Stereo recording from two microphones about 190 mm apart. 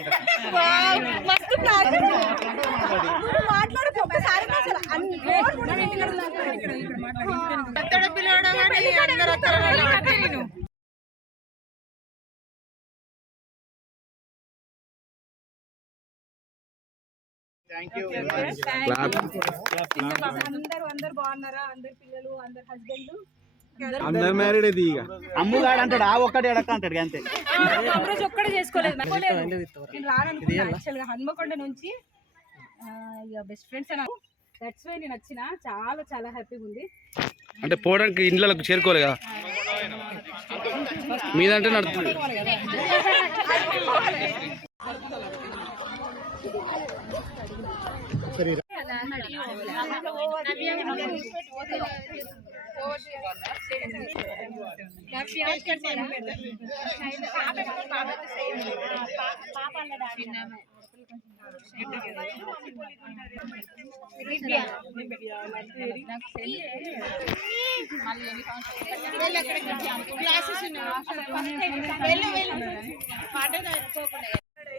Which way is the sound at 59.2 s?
35° right (ahead or behind).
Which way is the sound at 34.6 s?
25° left (ahead or behind).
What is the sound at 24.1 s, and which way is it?
A man's voice, 15° left (ahead or behind).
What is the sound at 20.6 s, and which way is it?
Speech, 45° right (ahead or behind).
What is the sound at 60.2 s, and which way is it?
A child's voice, 30° right (ahead or behind).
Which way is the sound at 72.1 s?
20° right (ahead or behind).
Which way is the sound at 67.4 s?
30° right (ahead or behind).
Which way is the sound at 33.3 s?
45° right (ahead or behind).